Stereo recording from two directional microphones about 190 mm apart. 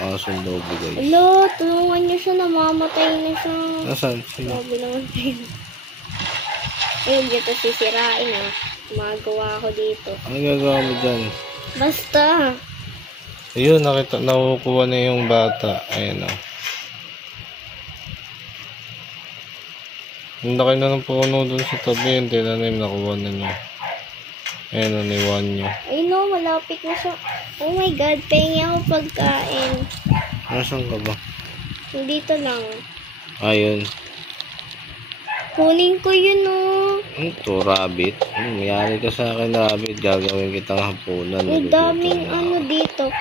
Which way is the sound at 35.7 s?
40° right (ahead or behind).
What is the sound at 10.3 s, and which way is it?
Speech, 10° right (ahead or behind).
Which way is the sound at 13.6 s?
Centre (ahead or behind).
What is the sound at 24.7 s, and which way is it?
Speech, 5° right (ahead or behind).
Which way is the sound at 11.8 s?
50° right (ahead or behind).